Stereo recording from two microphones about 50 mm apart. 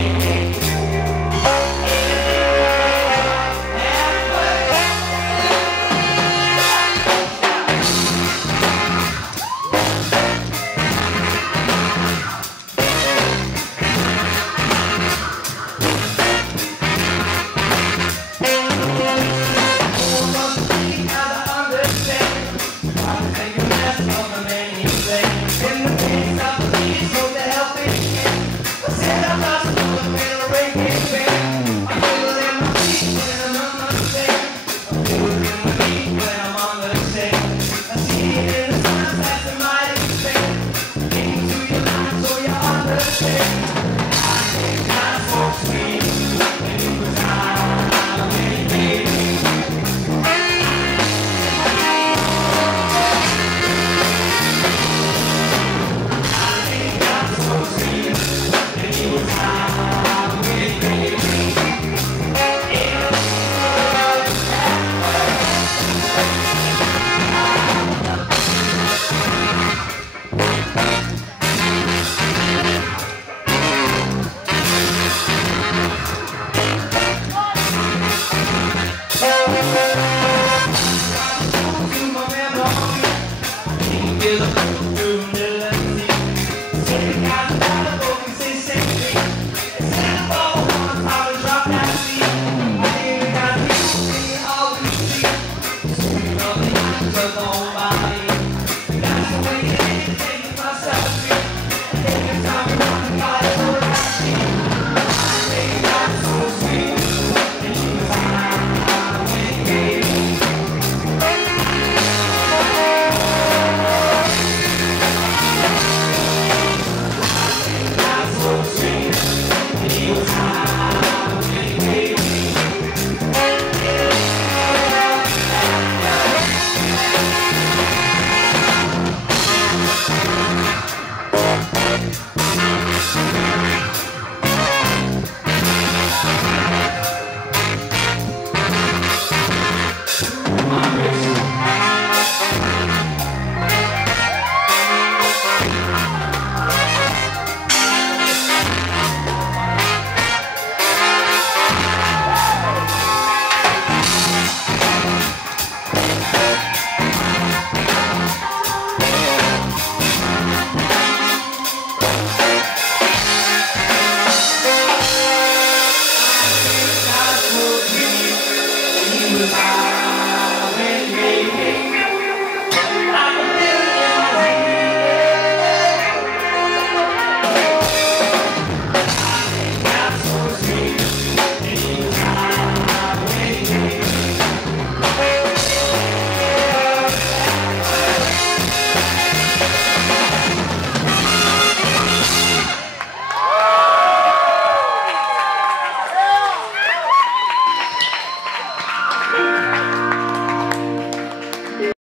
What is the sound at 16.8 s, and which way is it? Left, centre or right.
Music, centre.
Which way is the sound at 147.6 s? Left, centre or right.
Centre.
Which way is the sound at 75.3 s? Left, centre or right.
Centre.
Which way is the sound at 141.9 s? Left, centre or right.
Left.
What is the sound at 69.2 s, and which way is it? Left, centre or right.
Music, left.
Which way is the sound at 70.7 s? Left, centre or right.
Centre.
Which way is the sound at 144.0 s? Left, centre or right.
Left.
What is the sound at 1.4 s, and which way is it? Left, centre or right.
Music, left.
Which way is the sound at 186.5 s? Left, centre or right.
Left.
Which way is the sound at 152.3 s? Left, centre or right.
Right.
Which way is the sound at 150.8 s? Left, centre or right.
Centre.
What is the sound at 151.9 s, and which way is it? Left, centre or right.
Music, centre.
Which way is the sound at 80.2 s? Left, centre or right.
Left.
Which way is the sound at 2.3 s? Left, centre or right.
Left.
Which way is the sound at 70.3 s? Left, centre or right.
Left.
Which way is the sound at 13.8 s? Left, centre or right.
Left.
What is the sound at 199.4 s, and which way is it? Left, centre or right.
Music, centre.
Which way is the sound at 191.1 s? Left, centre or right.
Left.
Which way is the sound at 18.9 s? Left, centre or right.
Left.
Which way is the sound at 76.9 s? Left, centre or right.
Left.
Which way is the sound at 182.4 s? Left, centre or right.
Left.